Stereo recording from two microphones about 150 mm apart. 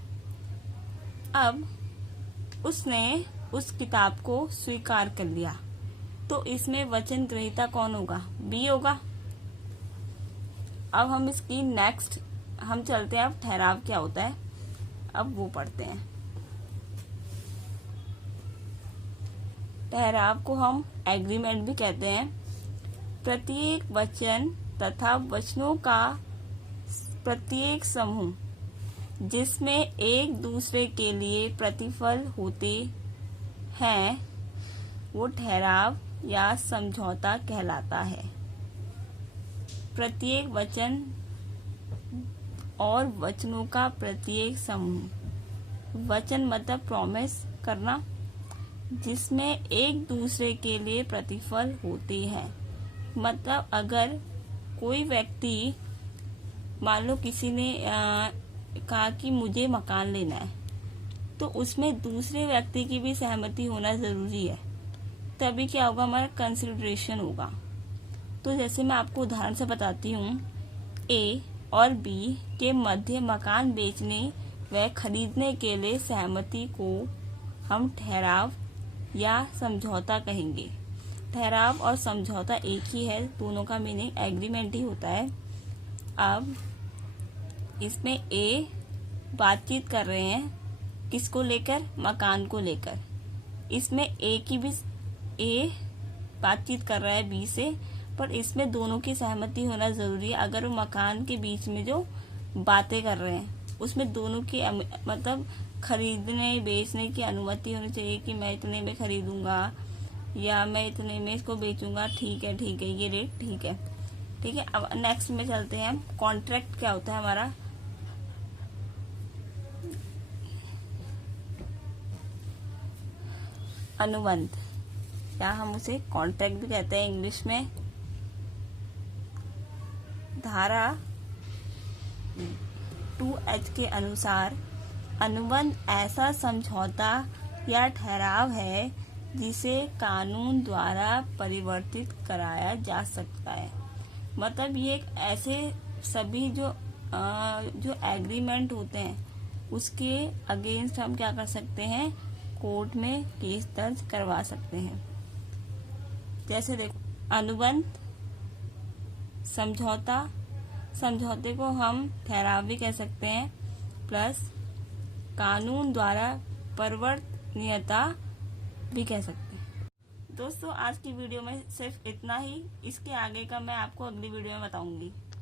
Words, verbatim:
अब उसने उस किताब को स्वीकार कर लिया, तो इसमें वचन ग्रहीता कौन होगा? बी होगा। अब हम इसकी नेक्स्ट हम चलते हैं, अब ठहराव क्या होता है अब वो पढ़ते हैं। ठहराव को हम एग्रीमेंट भी कहते हैं। प्रत्येक वचन तथा वचनों का प्रत्येक समूह जिसमें एक दूसरे के लिए प्रतिफल होते हैं वो ठहराव या समझौता कहलाता है। प्रत्येक वचन और वचनों का प्रत्येक समूह, वचन मतलब प्रॉमिस करना, जिसमें एक दूसरे के लिए प्रतिफल होते हैं। मतलब अगर कोई व्यक्ति, मान लो किसी ने आ, कहा कि मुझे मकान लेना है, तो उसमें दूसरे व्यक्ति की भी सहमति होना जरूरी है, तभी क्या होगा? हमारा कंसिडरेशन होगा। तो जैसे मैं आपको उदाहरण से बताती हूँ, ए और बी के मध्य मकान बेचने व खरीदने के लिए सहमति को हम ठहराव या समझौता कहेंगे। ठहराव और समझौता एक ही है, दोनों का मीनिंग एग्रीमेंट ही होता है। अब इसमें ए बातचीत कर रहे हैं किसको लेकर? मकान को लेकर। इसमें ए की भी ए बातचीत कर रहा है बी से, पर इसमें दोनों की सहमति होना जरूरी है। अगर वो मकान के बीच में जो बातें कर रहे हैं उसमें दोनों की मतलब खरीदने बेचने की अनुमति होनी चाहिए कि मैं इतने में खरीदूंगा या मैं इतने में इसको बेचूंगा, ठीक है ठीक है ये रेट ठीक है ठीक है। अब नेक्स्ट में चलते हैं, कॉन्ट्रैक्ट क्या होता है हमारा? अनुबंध, या हम उसे कॉन्ट्रैक्ट भी कहते हैं इंग्लिश में। धारा टू एच के अनुसार अनुबंध ऐसा समझौता या ठहराव है जिसे कानून द्वारा परिवर्तित कराया जा सकता है। मतलब ये एक ऐसे सभी जो आ, जो एग्रीमेंट होते हैं उसके अगेंस्ट हम क्या कर सकते हैं? कोर्ट में केस दर्ज करवा सकते हैं। जैसे देखो, अनुबंध, समझौता, समझौते को हम ठहराव भी कह सकते हैं, प्लस कानून द्वारा परिवर्तनीयता भी कह सकते हैं। दोस्तों आज की वीडियो में सिर्फ इतना ही, इसके आगे का मैं आपको अगली वीडियो में बताऊंगी।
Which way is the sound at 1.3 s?
30° right (ahead or behind).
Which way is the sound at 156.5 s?
25° right (ahead or behind).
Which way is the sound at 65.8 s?
35° right (ahead or behind).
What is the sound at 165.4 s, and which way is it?
A woman's voice, 30° right (ahead or behind).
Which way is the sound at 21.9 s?
30° right (ahead or behind).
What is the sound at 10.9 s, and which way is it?
A woman's voice, 30° right (ahead or behind).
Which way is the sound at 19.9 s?
35° right (ahead or behind).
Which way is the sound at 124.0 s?
30° right (ahead or behind).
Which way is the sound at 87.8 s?
30° right (ahead or behind).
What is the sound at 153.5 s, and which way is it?
A woman's voice, 25° right (ahead or behind).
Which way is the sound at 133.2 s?
20° right (ahead or behind).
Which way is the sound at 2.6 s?
30° right (ahead or behind).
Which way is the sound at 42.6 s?
25° right (ahead or behind).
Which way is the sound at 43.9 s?
30° right (ahead or behind).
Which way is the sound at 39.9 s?
35° right (ahead or behind).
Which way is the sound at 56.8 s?
35° right (ahead or behind).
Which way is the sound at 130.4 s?
20° right (ahead or behind).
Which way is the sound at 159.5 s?
35° right (ahead or behind).